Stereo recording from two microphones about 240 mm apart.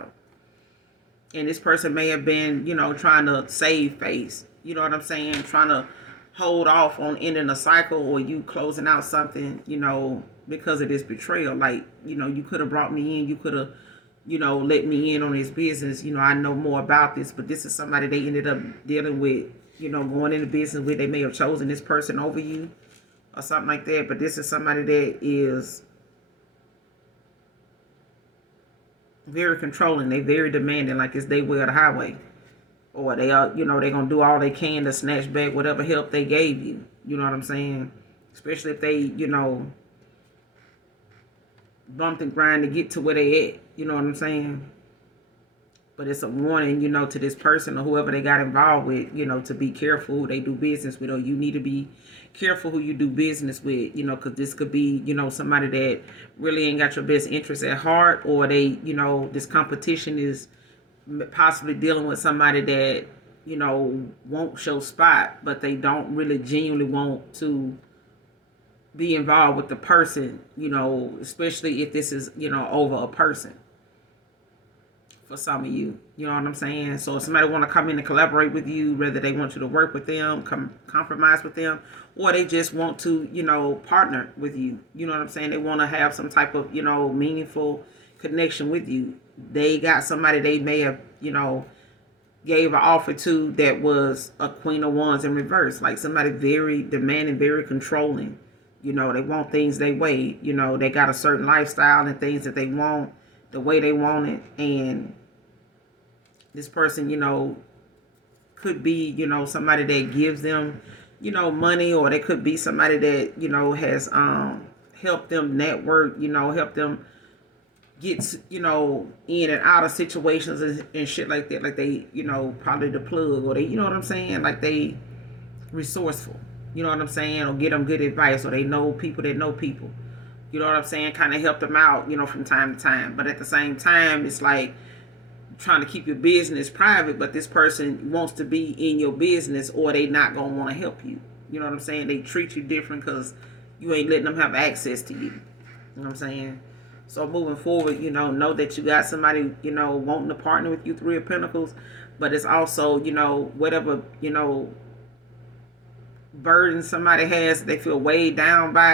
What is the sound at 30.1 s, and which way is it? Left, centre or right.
Speech, left.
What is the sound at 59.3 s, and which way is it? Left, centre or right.
Speech, left.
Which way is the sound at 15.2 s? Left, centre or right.
Left.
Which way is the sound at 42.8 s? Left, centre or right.
Left.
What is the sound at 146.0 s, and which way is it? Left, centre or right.
Speech, left.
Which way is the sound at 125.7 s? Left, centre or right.
Left.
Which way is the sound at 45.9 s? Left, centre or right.
Left.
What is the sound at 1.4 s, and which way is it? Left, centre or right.
Speech, left.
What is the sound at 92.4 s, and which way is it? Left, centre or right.
Speech, left.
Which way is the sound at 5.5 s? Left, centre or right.
Left.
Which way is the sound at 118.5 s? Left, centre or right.
Left.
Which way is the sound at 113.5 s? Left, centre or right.
Left.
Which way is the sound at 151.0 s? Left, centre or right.
Left.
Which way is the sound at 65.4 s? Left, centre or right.
Left.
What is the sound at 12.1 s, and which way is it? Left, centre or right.
Speech, left.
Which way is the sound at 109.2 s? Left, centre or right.
Left.